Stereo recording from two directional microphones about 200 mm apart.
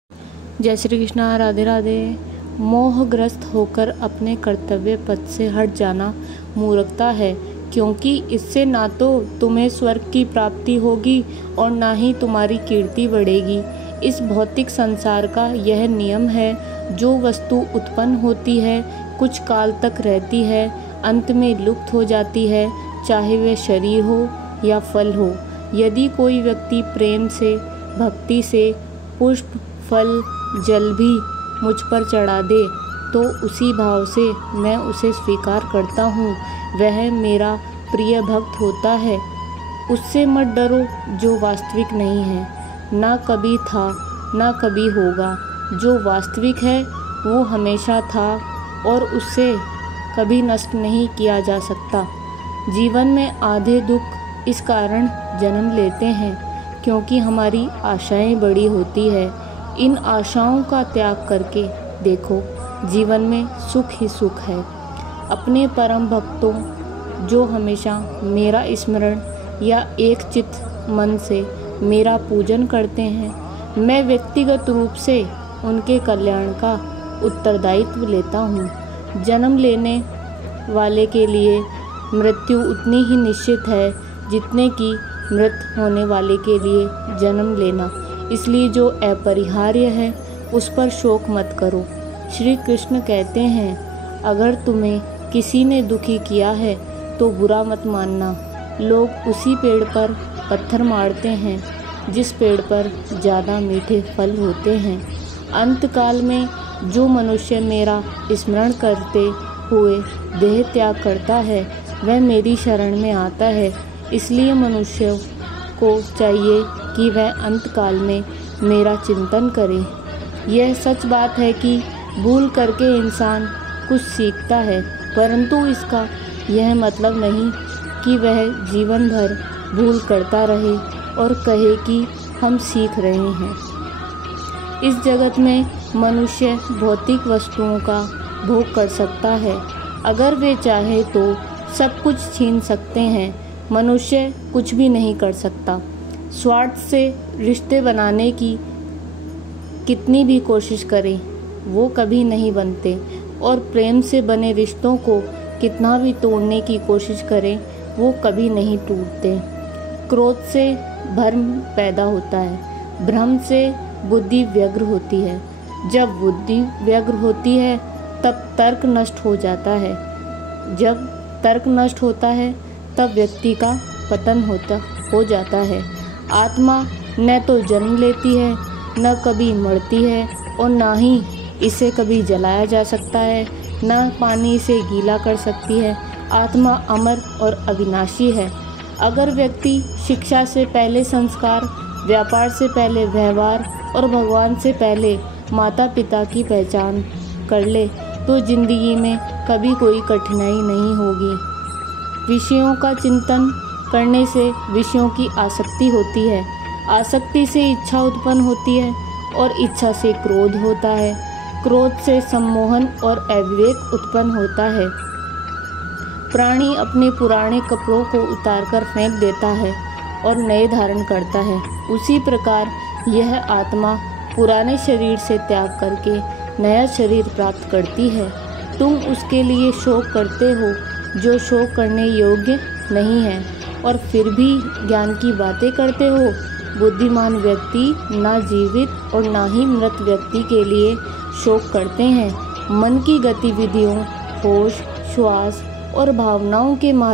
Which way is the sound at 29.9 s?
40° right (ahead or behind).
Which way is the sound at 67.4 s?
35° right (ahead or behind).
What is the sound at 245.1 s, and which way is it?
Speech, 35° right (ahead or behind).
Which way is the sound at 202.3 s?
40° right (ahead or behind).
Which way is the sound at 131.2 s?
40° right (ahead or behind).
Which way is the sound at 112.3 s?
35° right (ahead or behind).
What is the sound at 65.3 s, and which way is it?
A woman's voice, 40° right (ahead or behind).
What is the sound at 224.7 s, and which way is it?
Speech, 35° right (ahead or behind).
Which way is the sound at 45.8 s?
35° right (ahead or behind).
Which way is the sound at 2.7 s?
35° right (ahead or behind).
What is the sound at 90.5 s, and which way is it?
A woman's voice, 30° right (ahead or behind).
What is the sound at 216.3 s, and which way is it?
Speech, 40° right (ahead or behind).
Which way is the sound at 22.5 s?
40° right (ahead or behind).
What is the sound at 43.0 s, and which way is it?
Speech, 40° right (ahead or behind).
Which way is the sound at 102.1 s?
35° right (ahead or behind).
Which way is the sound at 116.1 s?
35° right (ahead or behind).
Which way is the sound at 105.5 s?
35° right (ahead or behind).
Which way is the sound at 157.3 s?
40° right (ahead or behind).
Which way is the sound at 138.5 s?
40° right (ahead or behind).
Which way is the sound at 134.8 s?
40° right (ahead or behind).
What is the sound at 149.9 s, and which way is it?
Speech, 35° right (ahead or behind).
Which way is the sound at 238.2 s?
40° right (ahead or behind).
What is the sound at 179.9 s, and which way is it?
A woman's voice, 40° right (ahead or behind).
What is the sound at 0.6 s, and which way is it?
A woman's voice, 45° right (ahead or behind).